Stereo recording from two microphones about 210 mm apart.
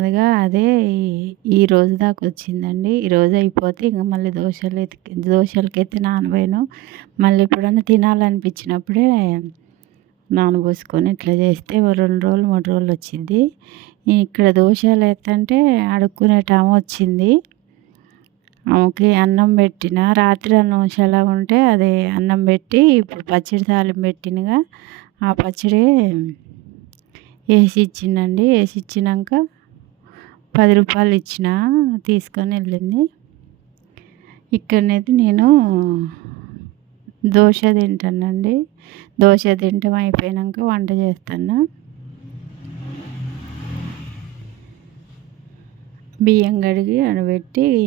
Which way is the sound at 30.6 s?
50° right (ahead or behind).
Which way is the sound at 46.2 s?
45° right (ahead or behind).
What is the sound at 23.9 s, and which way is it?
Speech, 50° right (ahead or behind).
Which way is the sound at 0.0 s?
45° right (ahead or behind).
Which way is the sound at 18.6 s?
45° right (ahead or behind).